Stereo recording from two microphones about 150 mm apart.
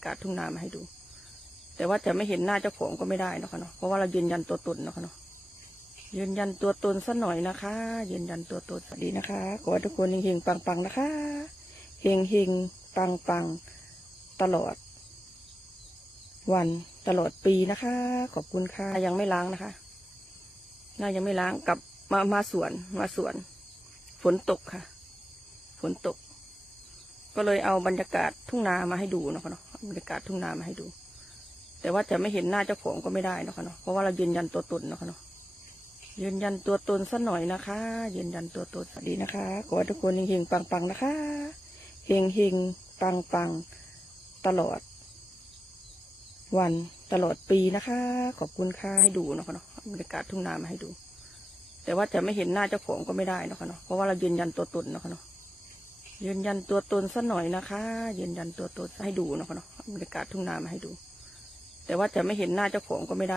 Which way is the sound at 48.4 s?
20° left (ahead or behind).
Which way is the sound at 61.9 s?
Centre (ahead or behind).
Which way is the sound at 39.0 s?
15° left (ahead or behind).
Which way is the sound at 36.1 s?
Centre (ahead or behind).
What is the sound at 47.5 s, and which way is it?
Speech, 20° left (ahead or behind).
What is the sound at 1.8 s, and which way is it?
Speech, centre (ahead or behind).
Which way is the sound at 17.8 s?
10° left (ahead or behind).